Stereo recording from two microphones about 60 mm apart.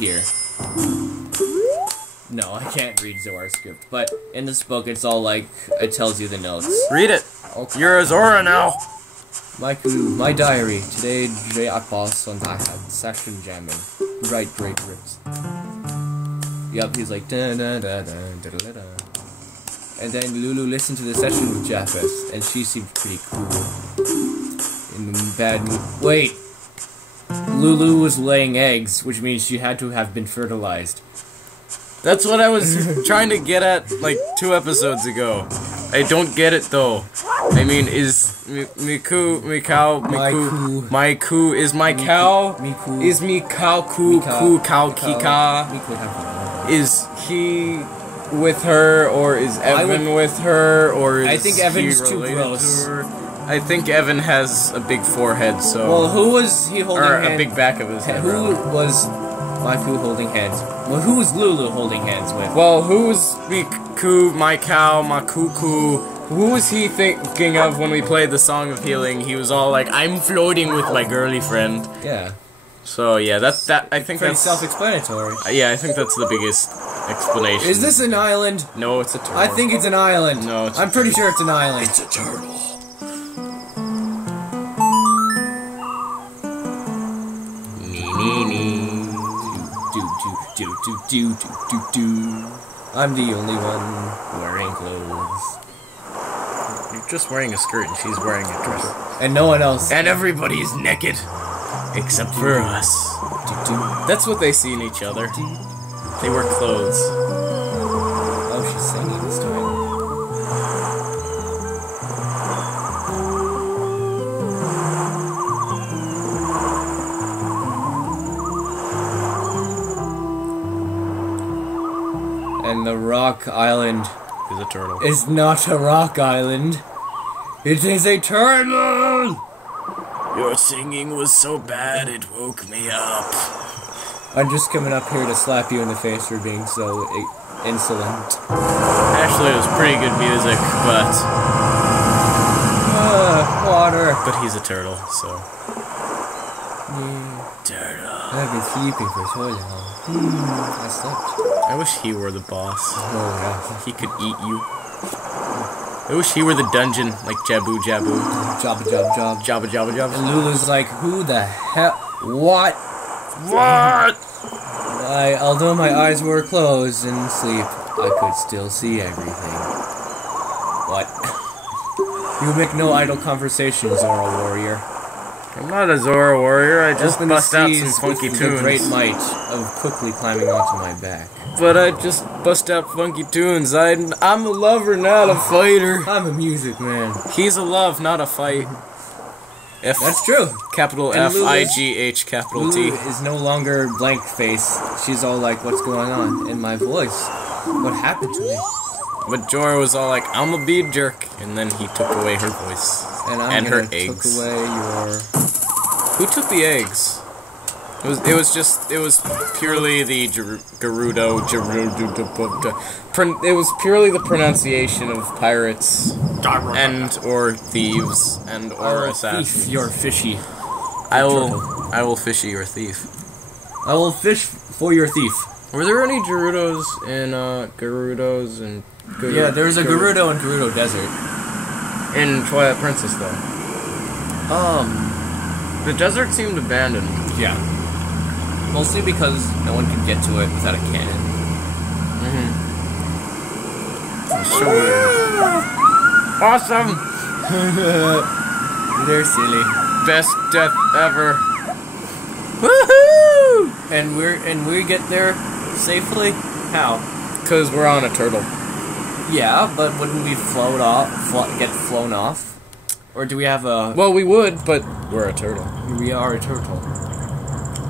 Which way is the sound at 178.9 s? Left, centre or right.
Right.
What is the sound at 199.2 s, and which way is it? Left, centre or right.
Speech, centre.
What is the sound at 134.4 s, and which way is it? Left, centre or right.
Speech, right.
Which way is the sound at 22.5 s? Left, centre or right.
Right.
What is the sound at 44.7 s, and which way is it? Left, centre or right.
Speech, centre.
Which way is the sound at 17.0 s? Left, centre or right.
Right.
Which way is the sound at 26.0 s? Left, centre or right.
Right.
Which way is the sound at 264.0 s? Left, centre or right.
Centre.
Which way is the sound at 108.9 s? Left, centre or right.
Right.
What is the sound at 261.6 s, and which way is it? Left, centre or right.
Speech, right.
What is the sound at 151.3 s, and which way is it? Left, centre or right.
Insect, right.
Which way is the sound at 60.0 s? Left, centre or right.
Right.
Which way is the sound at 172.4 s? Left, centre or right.
Right.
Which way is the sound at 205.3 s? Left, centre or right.
Centre.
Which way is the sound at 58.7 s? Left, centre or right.
Right.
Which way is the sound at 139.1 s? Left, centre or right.
Centre.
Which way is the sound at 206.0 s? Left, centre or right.
Centre.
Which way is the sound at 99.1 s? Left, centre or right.
Right.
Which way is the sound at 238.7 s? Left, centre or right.
Right.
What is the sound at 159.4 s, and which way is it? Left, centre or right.
Speech, centre.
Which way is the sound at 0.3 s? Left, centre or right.
Centre.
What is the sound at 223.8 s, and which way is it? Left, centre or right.
Speech, right.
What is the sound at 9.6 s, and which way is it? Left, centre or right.
Speech, right.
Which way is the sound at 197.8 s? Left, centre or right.
Right.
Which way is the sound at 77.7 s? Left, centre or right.
Right.